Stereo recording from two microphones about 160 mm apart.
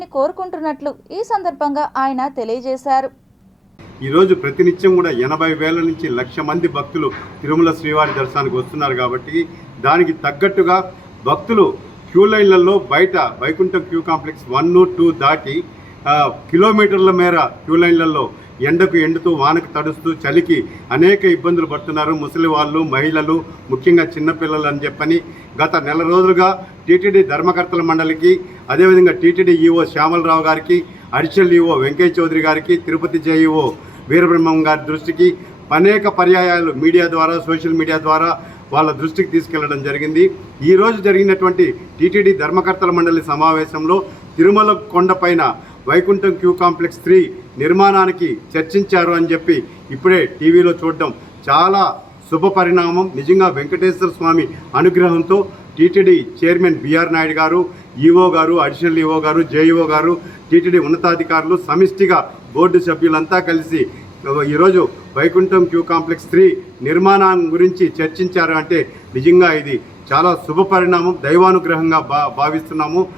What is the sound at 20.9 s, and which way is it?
A man's voice, 5° right (ahead or behind).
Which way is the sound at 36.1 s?
25° right (ahead or behind).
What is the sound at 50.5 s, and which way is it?
A man's voice, 10° right (ahead or behind).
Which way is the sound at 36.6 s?
5° right (ahead or behind).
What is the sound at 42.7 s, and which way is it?
A man's voice, 5° right (ahead or behind).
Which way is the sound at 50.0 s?
Centre (ahead or behind).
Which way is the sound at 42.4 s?
20° right (ahead or behind).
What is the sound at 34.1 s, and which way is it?
A man's voice, 10° right (ahead or behind).